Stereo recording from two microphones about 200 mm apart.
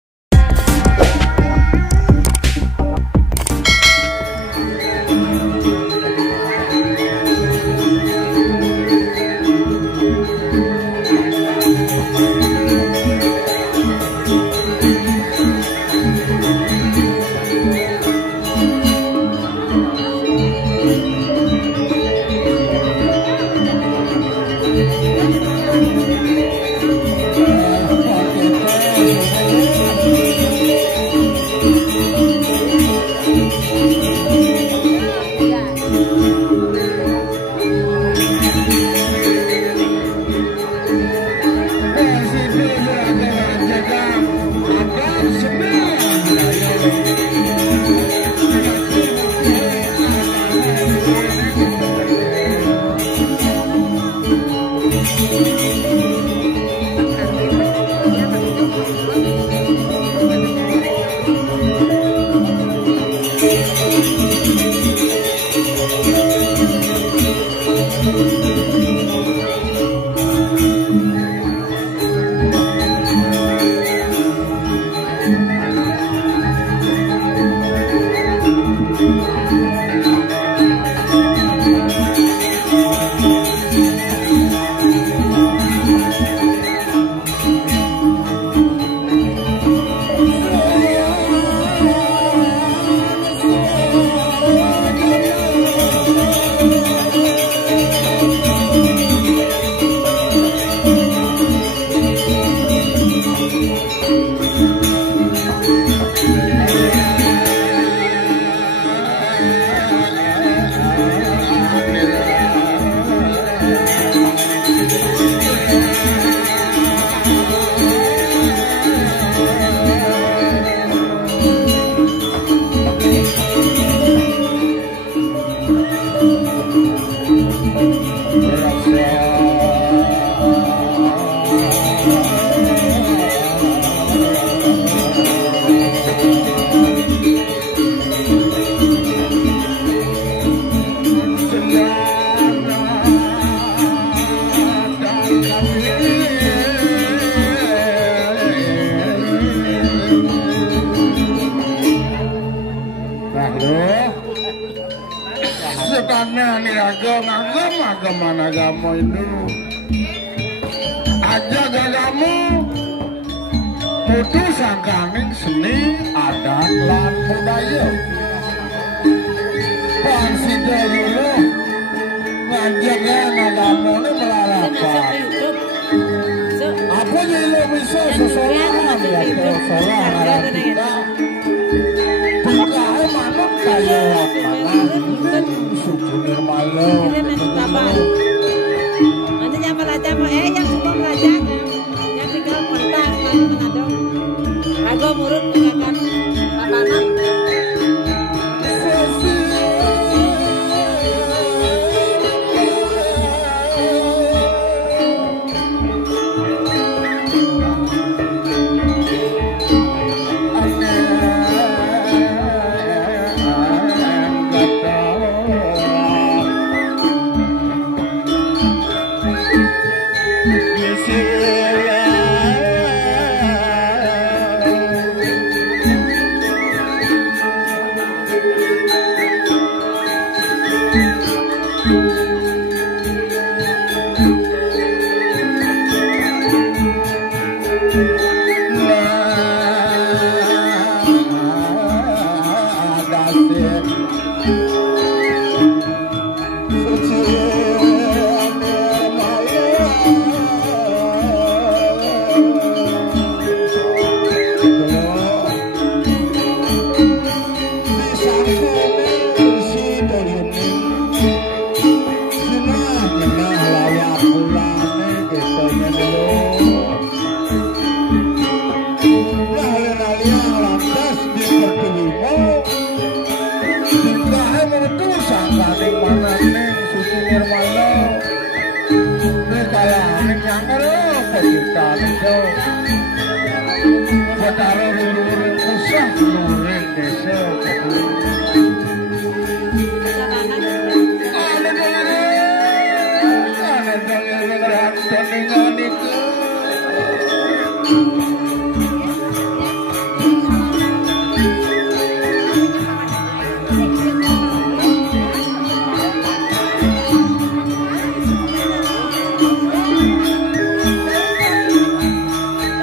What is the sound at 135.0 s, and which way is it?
Music, 50° left (ahead or behind).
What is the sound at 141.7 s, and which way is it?
Music, 55° left (ahead or behind).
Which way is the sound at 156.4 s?
60° left (ahead or behind).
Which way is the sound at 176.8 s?
50° left (ahead or behind).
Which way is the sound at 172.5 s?
55° left (ahead or behind).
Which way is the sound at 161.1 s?
60° left (ahead or behind).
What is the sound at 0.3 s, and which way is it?
Music, centre (ahead or behind).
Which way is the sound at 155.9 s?
60° left (ahead or behind).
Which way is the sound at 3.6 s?
Centre (ahead or behind).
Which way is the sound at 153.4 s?
55° left (ahead or behind).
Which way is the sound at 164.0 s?
60° left (ahead or behind).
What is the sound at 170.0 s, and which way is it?
Music, 55° left (ahead or behind).